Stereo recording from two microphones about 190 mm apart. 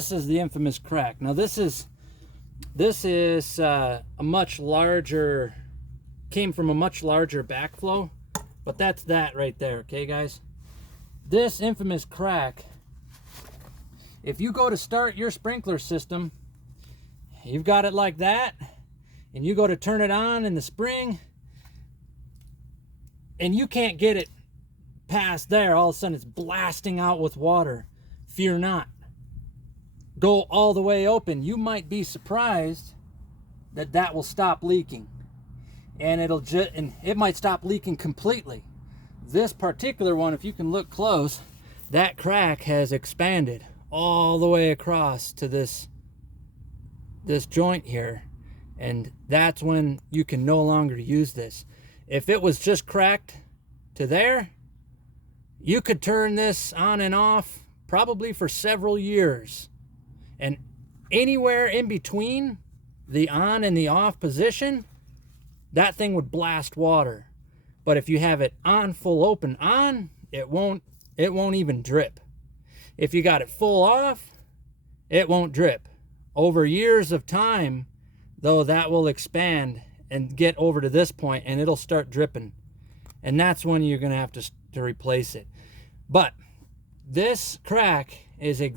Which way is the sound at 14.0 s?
20° right (ahead or behind).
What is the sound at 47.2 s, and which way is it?
Speech, 40° right (ahead or behind).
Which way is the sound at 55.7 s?
45° right (ahead or behind).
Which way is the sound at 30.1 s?
35° right (ahead or behind).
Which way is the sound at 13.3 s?
Centre (ahead or behind).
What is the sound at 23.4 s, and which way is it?
A man's voice, 40° right (ahead or behind).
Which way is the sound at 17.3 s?
35° right (ahead or behind).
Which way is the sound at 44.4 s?
40° right (ahead or behind).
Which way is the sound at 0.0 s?
30° right (ahead or behind).